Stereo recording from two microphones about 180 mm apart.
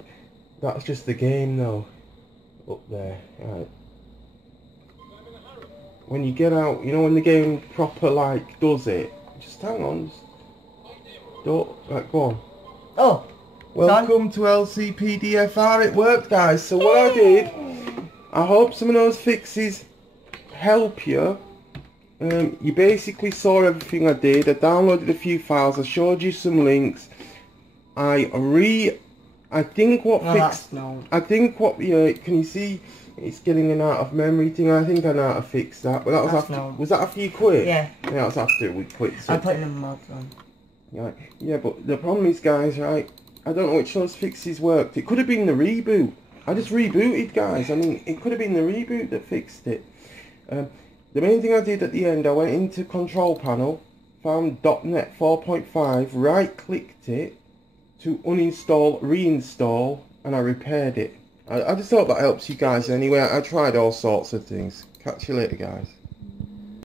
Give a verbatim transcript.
That's just the game though. Up there. Right. When you get out, you know when the game proper like does it. Just hang on. Just don't. Right, go on. Oh. Welcome to L C P D F R. It worked, guys. So what I did, I hope some of those fixes help you. Um, you basically saw everything I did. I downloaded a few files. I showed you some links. I re. I think what oh, fixed. No. I think what. Yeah. Can you see? It's getting an out of memory thing. I think I know how to fix that. But that was that's after. No. Was that after you quit? Yeah. Yeah, that was after we quit. So. I put in the mods on. Right. Yeah, but the problem is, guys, right? I don't know which of those fixes worked. It could have been the reboot. I just rebooted, guys. I mean, it could have been the reboot that fixed it. Um, the main thing I did at the end, I went into Control Panel, found dot net four point five, right-clicked it to uninstall, reinstall, and I repaired it. I, I just hope that helps you guys anyway. I, I tried all sorts of things. Catch you later, guys.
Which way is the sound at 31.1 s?
Centre (ahead or behind).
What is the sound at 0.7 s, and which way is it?
Speech, 5° left (ahead or behind).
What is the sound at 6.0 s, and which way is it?
Speech, 5° left (ahead or behind).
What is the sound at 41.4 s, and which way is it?
Speech, centre (ahead or behind).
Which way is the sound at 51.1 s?
Centre (ahead or behind).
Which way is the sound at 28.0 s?
5° left (ahead or behind).